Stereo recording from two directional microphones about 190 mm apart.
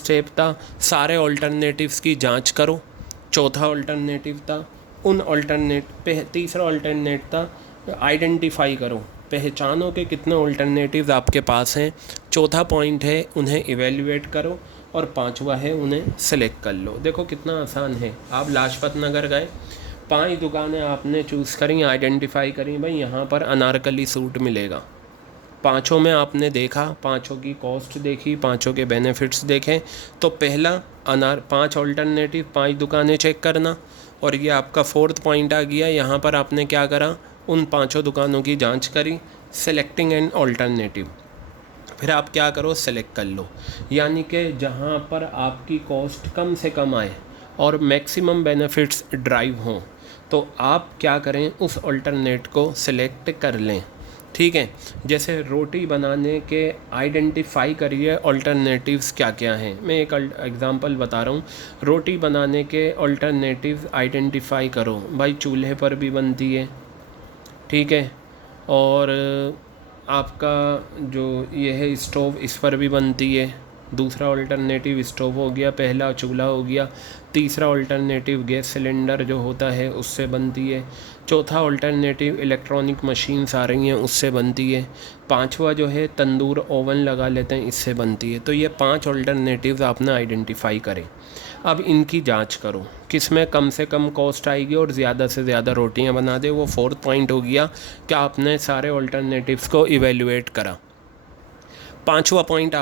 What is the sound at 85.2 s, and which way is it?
Speech, 65° right (ahead or behind).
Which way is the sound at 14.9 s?
35° right (ahead or behind).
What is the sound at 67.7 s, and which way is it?
Speech, 70° right (ahead or behind).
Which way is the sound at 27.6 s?
45° right (ahead or behind).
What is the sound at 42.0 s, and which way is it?
Speech, 70° right (ahead or behind).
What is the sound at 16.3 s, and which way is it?
Speech, 70° right (ahead or behind).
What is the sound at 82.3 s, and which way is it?
Speech, 65° right (ahead or behind).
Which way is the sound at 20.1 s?
50° right (ahead or behind).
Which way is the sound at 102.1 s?
75° right (ahead or behind).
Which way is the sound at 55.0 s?
80° right.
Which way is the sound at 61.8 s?
65° right (ahead or behind).